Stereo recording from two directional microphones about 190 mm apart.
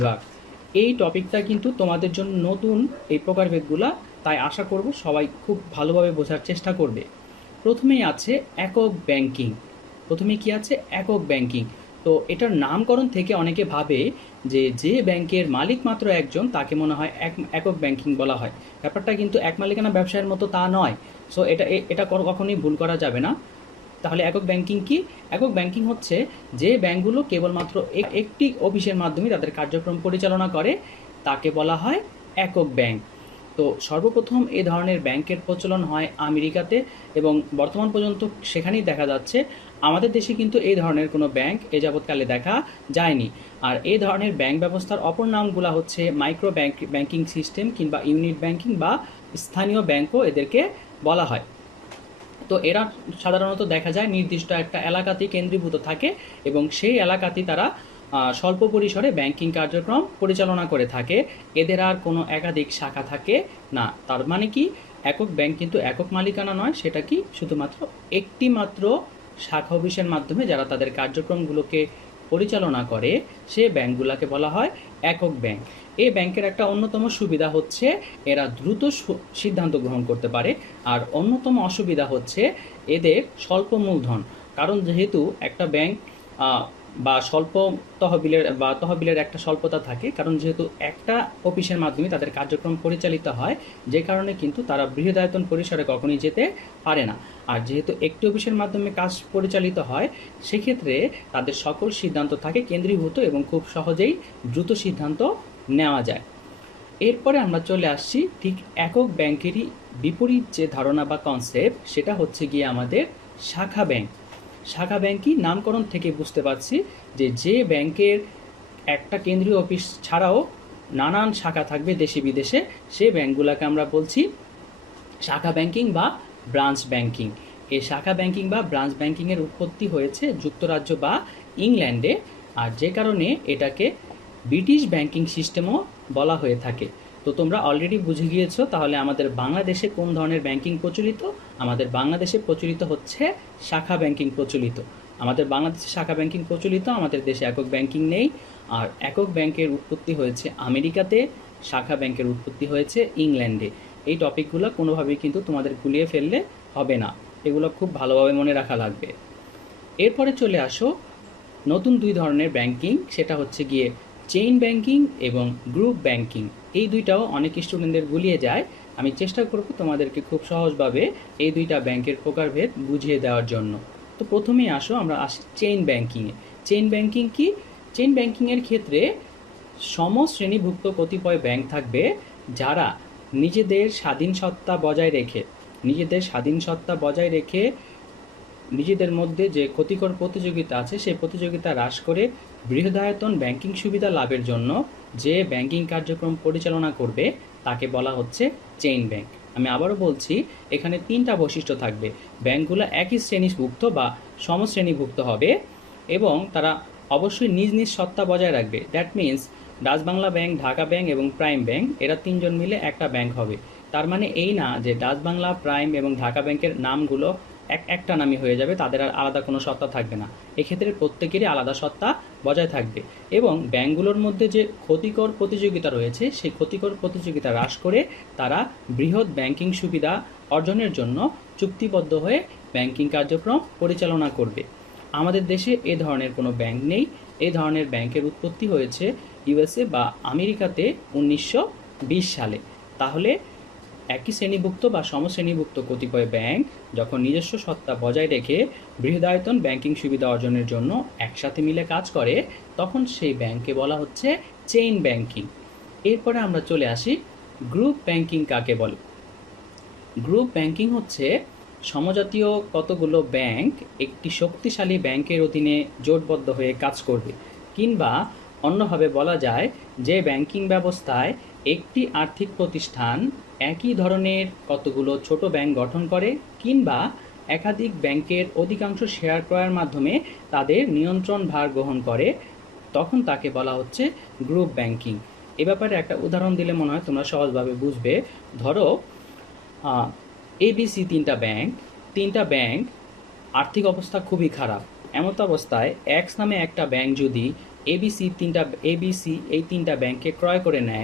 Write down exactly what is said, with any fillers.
বিভাগ। এই টপিকটা কিন্তু তোমাদের জন্য নতুন এই প্রকারভেদগুলা, তাই আশা করব সবাই খুব ভালোভাবে বোঝার চেষ্টা করবে। প্রথমেই আছে একক ব্যাংকিং। প্রথমে কি আছে? একক ব্যাংকিং। তো এটার নামকরণ থেকে অনেকে ভাবে যে যে ব্যাংকের মালিক মাত্র একজন তাকে মনে হয় এক একক ব্যাংকিং বলা হয়। ব্যাপারটা কিন্তু এক মালিকানা ব্যবসায়ের মতো তা নয়। সো এটা এটা কখনোই ভুল করা যাবে না। তাহলে একক ব্যাংকিং কি? একক ব্যাংকিং হচ্ছে যে ব্যাংকগুলো কেবলমাত্র একটি অফিসের মাধ্যমে তাদের কার্যক্রম পরিচালনা করে তাকে বলা হয় একক ব্যাংক। তো সর্বপ্রথম এই ধরনের ব্যাংকের প্রচলন হয় আমেরিকাতে এবং বর্তমান পর্যন্ত সেখানেই দেখা যাচ্ছে। আমাদের দেশে কিন্তু এই ধরনের কোনো ব্যাংক এ যাবৎকালে দেখা যায়নি। আর এই ধরনের ব্যাংক ব্যবস্থার অপর নামগুলো হচ্ছে মাইক্রো ব্যাংক ব্যাংকিং সিস্টেম কিংবা ইউনিট ব্যাংকিং বা স্থানীয় ব্যাংকও এদেরকে বলা হয়। তো এরা সাধারণত দেখা যায় নির্দিষ্ট একটা এলাকাতেই কেন্দ্রীভূত থাকে এবং সেই এলাকাতেই তারা স্বল্প পরিসরে ব্যাংকিং কার্যক্রম পরিচালনা করে থাকে। এদের আর কোনো একাধিক শাখা থাকে না। তার মানে কি একক ব্যাংক কিন্তু একক মালিকানা নয়, সেটা কি শুধুমাত্র একটি মাত্র শাখা অফিসের মাধ্যমে যারা তাদের কার্যক্রমগুলোকে পরিচালনা করে সে ব্যাংকগুলোকে বলা হয় একক ব্যাংক। এই ব্যাংকের একটা অন্যতম সুবিধা হচ্ছে এরা দ্রুত সিদ্ধান্ত গ্রহণ করতে পারে, আর অন্যতম অসুবিধা হচ্ছে এদের স্বল্প মূলধন। কারণ যেহেতু একটা ব্যাংক বা স্বল্প তহবিলের বা তহবিলের একটা স্বল্পতা থাকে, কারণ যেহেতু একটা অফিসের মাধ্যমে তাদের কার্যক্রম পরিচালিত হয়, যে কারণে কিন্তু তারা বৃহদায়তন পরিসরে কখনোই যেতে পারে না। আর যেহেতু একটি অফিসের মাধ্যমে কাজ পরিচালিত হয়, সেক্ষেত্রে তাদের সকল সিদ্ধান্ত থাকে কেন্দ্রীভূত এবং খুব সহজেই দ্রুত সিদ্ধান্ত নেওয়া যায়। এরপরে আমরা চলে আসছি ঠিক একক ব্যাংকেরই বিপরীত যে ধারণা বা কনসেপ্ট, সেটা হচ্ছে গিয়ে আমাদের শাখা ব্যাংক। শাখা ব্যাংকই নামকরণ থেকে বুঝতে পারছি যে যে ব্যাংকের একটা কেন্দ্রীয় অফিস ছাড়াও নানান শাখা থাকবে দেশে বিদেশে, সে ব্যাংকগুলোকে আমরা বলছি শাখা ব্যাংকিং বা ব্রাঞ্চ ব্যাংকিং। এই শাখা ব্যাংকিং বা ব্রাঞ্চ ব্যাংকিংয়ের উৎপত্তি হয়েছে যুক্তরাজ্য বা ইংল্যান্ডে, আর যে কারণে এটাকে ব্রিটিশ ব্যাংকিং সিস্টেমও বলা হয়ে থাকে। তো তোমরা অলরেডি বুঝে গিয়েছো তাহলে আমাদের বাংলাদেশে কোন ধরনের ব্যাংকিং প্রচলিত। আমাদের বাংলাদেশে প্রচলিত হচ্ছে শাখা ব্যাংকিং প্রচলিত। আমাদের বাংলাদেশে শাখা ব্যাংকিং প্রচলিত, আমাদের দেশে একক ব্যাংকিং নেই। আর একক ব্যাংকের উৎপত্তি হয়েছে আমেরিকাতে, শাখা ব্যাংকের উৎপত্তি হয়েছে ইংল্যান্ডে। এই টপিকগুলো কোনোভাবেই কিন্তু তোমাদের গুলিয়ে ফেললে হবে না, এগুলো খুব ভালোভাবে মনে রাখা লাগবে। এরপরে চলে আসো নতুন দুই ধরনের ব্যাংকিং, সেটা হচ্ছে গিয়ে চেইন ব্যাংকিং এবং গ্রুপ ব্যাংকিং। এই দুইটাও অনেক স্টুডেন্টদের গুলিয়ে যায়। আমি চেষ্টা করব তোমাদেরকে খুব সহজভাবে এই দুইটা ব্যাংকের প্রকারভেদ বুঝিয়ে দেওয়ার জন্য। তো প্রথমেই আসো আমরা আসি চেইন ব্যাংকিংয়ে। চেইন ব্যাংকিং কি? চেইন ব্যাংকিংয়ের ক্ষেত্রে সমশ্রেণীভুক্ত কতিপয় ব্যাংক থাকবে যারা নিজেদের স্বাধীন সত্তা বজায় রেখে নিজেদের স্বাধীন সত্তা বজায় রেখে নিজেদের মধ্যে যে ক্ষতিকর প্রতিযোগিতা আছে সেই প্রতিযোগিতা হ্রাস করে বৃহদায়তন ব্যাংকিং সুবিধা লাভের জন্য যে ব্যাংকিং কার্যক্রম পরিচালনা করবে তাকে বলা হচ্ছে চেইন ব্যাংক। আমি আবারও বলছি, এখানে তিনটা বৈশিষ্ট্য থাকবে। ব্যাংকগুলো একই শ্রেণীভুক্ত বা সমশ্রেণীভুক্ত হবে এবং তারা অবশ্যই নিজ নিজ সত্তা বজায় রাখবে। That means Dutch Bangla bank, Dhaka bank এবং প্রাইম ব্যাংক, এরা তিনজন মিলে একটা ব্যাংক হবে। তার মানে এই না যে ডাচ বাংলা, প্রাইম এবং ঢাকা ব্যাংকের নামগুলো এক একটা নামই হয়ে যাবে, তাদের আর আলাদা কোনো সত্তা থাকবে না। এক্ষেত্রে প্রত্যেকেরই আলাদা সত্তা বজায় থাকবে এবং ব্যাংকগুলোর মধ্যে যে ক্ষতিকর প্রতিযোগিতা রয়েছে সেই ক্ষতিকর প্রতিযোগিতা হ্রাস করে তারা বৃহৎ ব্যাংকিং সুবিধা অর্জনের জন্য চুক্তিবদ্ধ হয়ে ব্যাংকিং কার্যক্রম পরিচালনা করবে। আমাদের দেশে এ ধরনের কোনো ব্যাংক নেই। এই ধরনের ব্যাংকের উৎপত্তি হয়েছে ইউএসএ বা আমেরিকাতে উনিশশো বিশ সালে। তাহলে একই শ্রেণীভুক্ত বা সমশ্রেণীভুক্ত কতিপয় ব্যাংক যখন নিজস্ব সত্তা বজায় রেখে বৃহদায়তন ব্যাংকিং সুবিধা অর্জনের জন্য একসাথে মিলে কাজ করে, তখন সেই ব্যাংকে বলা হচ্ছে চেইন ব্যাংকিং। এরপরে আমরা চলে আসি গ্রুপ ব্যাংকিং কাকে বলে। গ্রুপ ব্যাংকিং হচ্ছে সমজাতীয় কতগুলো ব্যাংক একটি শক্তিশালী ব্যাংকের অধীনে জোটবদ্ধ হয়ে কাজ করবে, কিংবা অন্যভাবে বলা যায় যে ব্যাংকিং ব্যবস্থায় একটি আর্থিক প্রতিষ্ঠান একই ধরনের কতগুলো ছোট ব্যাংক গঠন করে কিংবা একাধিক ব্যাংকের অধিকাংশ শেয়ার ক্রয়ের মাধ্যমে তাদের নিয়ন্ত্রণ ভার গ্রহণ করে, তখন তাকে বলা হচ্ছে গ্রুপ ব্যাংকিং। এ ব্যাপারে একটা উদাহরণ দিলে মনে হয় তোমরা সহজভাবে বুঝবে। ধরো এবিসি তিনটা ব্যাংক তিনটা ব্যাংক আর্থিক অবস্থা খুবই খারাপ। এমত অবস্থায় এক্স নামে একটা ব্যাংক যদি এবিসি তিনটা এবিসি এই তিনটা ব্যাংককে ক্রয় করে নেয়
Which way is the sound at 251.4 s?
35° left (ahead or behind).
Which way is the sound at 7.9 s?
35° left (ahead or behind).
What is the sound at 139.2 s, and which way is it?
Speech, 35° left (ahead or behind).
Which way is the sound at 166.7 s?
40° left (ahead or behind).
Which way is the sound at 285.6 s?
35° left (ahead or behind).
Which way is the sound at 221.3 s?
35° left (ahead or behind).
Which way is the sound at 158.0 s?
35° left (ahead or behind).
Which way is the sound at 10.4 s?
35° left (ahead or behind).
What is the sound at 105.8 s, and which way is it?
Speech, 35° left (ahead or behind).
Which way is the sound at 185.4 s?
40° left (ahead or behind).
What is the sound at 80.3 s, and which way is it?
Speech, 35° left (ahead or behind).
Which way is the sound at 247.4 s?
35° left (ahead or behind).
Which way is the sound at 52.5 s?
35° left (ahead or behind).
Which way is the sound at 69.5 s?
35° left (ahead or behind).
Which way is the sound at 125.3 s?
35° left (ahead or behind).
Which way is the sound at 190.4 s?
35° left (ahead or behind).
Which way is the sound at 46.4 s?
40° left (ahead or behind).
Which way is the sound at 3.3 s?
35° left (ahead or behind).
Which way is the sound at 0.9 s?
35° left (ahead or behind).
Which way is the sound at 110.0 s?
35° left (ahead or behind).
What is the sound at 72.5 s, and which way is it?
Speech, 35° left (ahead or behind).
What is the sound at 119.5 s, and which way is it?
Speech, 35° left (ahead or behind).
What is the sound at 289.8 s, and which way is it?
Speech, 35° left (ahead or behind).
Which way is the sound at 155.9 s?
40° left (ahead or behind).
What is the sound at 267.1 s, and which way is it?
A man's voice, 40° left (ahead or behind).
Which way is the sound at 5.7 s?
35° left (ahead or behind).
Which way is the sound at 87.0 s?
35° left (ahead or behind).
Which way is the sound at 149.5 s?
40° left (ahead or behind).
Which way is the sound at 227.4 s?
35° left (ahead or behind).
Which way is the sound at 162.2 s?
40° left (ahead or behind).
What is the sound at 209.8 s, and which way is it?
Speech, 40° left (ahead or behind).